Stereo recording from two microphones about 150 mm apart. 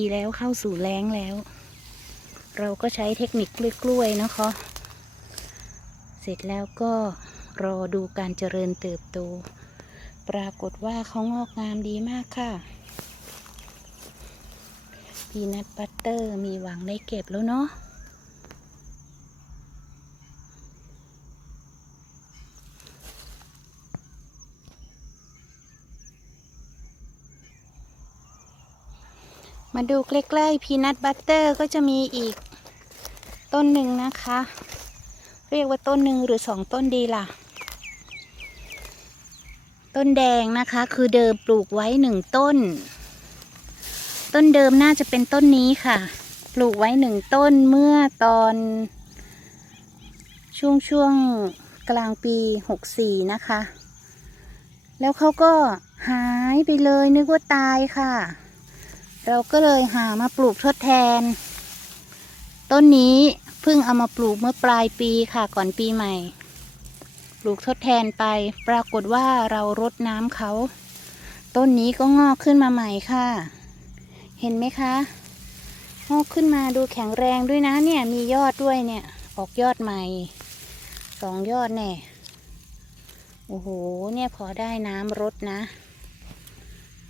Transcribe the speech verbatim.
แล้วเข้าสู่แล้งแล้วเราก็ใช้เทคนิคกล้วยๆนะคะเสร็จแล้วก็รอดูการเจริญเติบโตปรากฏว่าเขางอกงามดีมากค่ะพีนัทบัตเตอร์มีหวังได้เก็บแล้วเนาะมาดูใกล้ๆพีนัทบัตเตอร์ก็จะมีอีกต้นหนึ่งนะคะเรียกว่าต้นหนึ่งหรือสองต้นดีล่ะต้นแดงนะคะคือเดิมปลูกไว้หนึ่งต้นต้นเดิมน่าจะเป็นต้นนี้ค่ะปลูกไว้หนึ่งต้นเมื่อตอนช่วงช่วงกลางปีหกสี่นะคะแล้วเขาก็หายไปเลยนึกว่าตายค่ะเราก็เลยหามาปลูกทดแทนต้นนี้เพิ่งเอามาปลูกเมื่อปลายปีค่ะก่อนปีใหม่ปลูกทดแทนไปปรากฏว่าเรารดน้ำเขาต้นนี้ก็งอกขึ้นมาใหม่ค่ะเห็นไหมคะงอกขึ้นมาดูแข็งแรงด้วยนะเนี่ยมียอดด้วยเนี่ยออกยอดใหม่สองยอดแน่โอ้โหเนี่ยพอได้น้ำรดนะ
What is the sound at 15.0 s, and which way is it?
Speech, centre (ahead or behind).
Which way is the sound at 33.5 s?
5° left (ahead or behind).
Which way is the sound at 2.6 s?
10° right (ahead or behind).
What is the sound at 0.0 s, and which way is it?
Speech, 10° right (ahead or behind).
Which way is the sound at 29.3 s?
5° right (ahead or behind).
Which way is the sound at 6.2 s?
10° right (ahead or behind).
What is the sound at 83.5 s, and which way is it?
Speech, 5° left (ahead or behind).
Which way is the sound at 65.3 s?
5° right (ahead or behind).